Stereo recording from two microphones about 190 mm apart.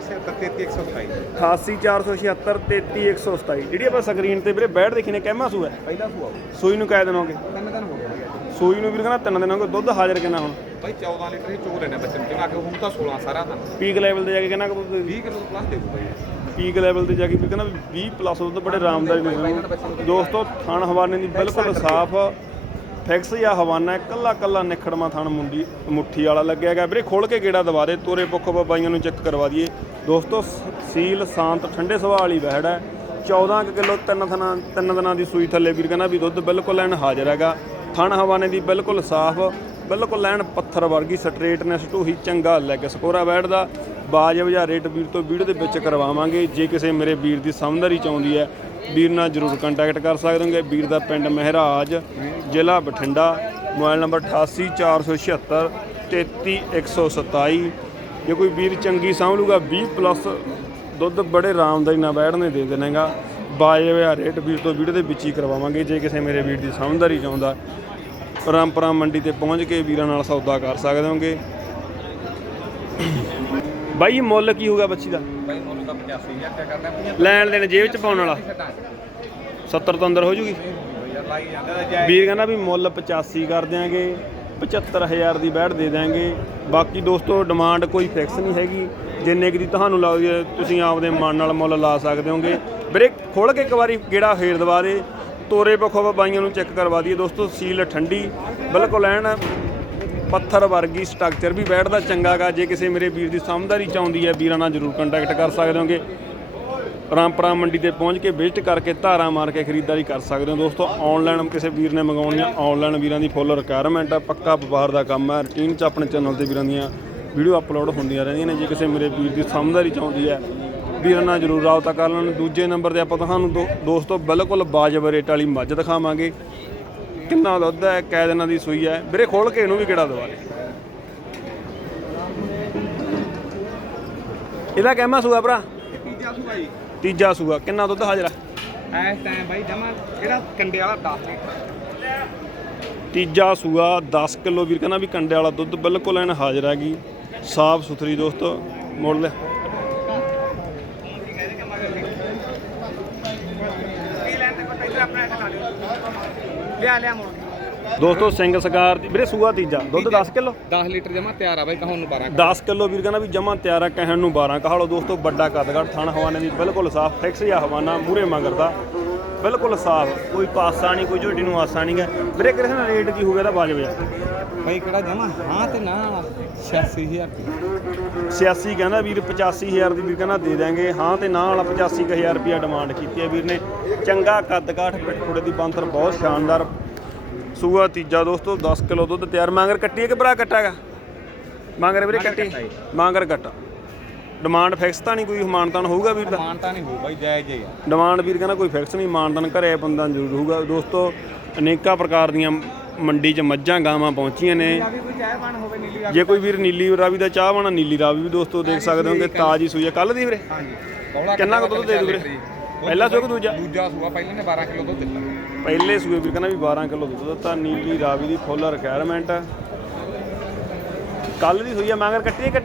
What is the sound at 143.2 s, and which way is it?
Speech, 5° right (ahead or behind).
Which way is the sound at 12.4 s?
Centre (ahead or behind).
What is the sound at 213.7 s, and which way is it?
Speech, 70° right (ahead or behind).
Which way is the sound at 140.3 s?
40° right (ahead or behind).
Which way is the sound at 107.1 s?
5° right (ahead or behind).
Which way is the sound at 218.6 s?
Centre (ahead or behind).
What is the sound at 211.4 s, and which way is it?
A man's voice, 5° right (ahead or behind).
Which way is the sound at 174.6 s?
40° right (ahead or behind).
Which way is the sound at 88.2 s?
20° left (ahead or behind).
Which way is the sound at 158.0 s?
5° right (ahead or behind).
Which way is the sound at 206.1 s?
10° right (ahead or behind).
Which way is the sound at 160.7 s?
60° right (ahead or behind).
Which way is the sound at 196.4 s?
30° right (ahead or behind).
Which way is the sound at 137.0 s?
Centre (ahead or behind).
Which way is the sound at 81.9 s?
10° right (ahead or behind).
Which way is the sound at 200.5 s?
15° right (ahead or behind).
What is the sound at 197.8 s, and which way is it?
A man's voice, 5° right (ahead or behind).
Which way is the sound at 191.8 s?
5° left (ahead or behind).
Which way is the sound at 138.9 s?
60° right (ahead or behind).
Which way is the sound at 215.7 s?
Centre (ahead or behind).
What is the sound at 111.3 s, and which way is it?
A man's voice, 5° right (ahead or behind).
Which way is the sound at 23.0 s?
5° left (ahead or behind).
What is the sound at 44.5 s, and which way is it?
Speech, 10° right (ahead or behind).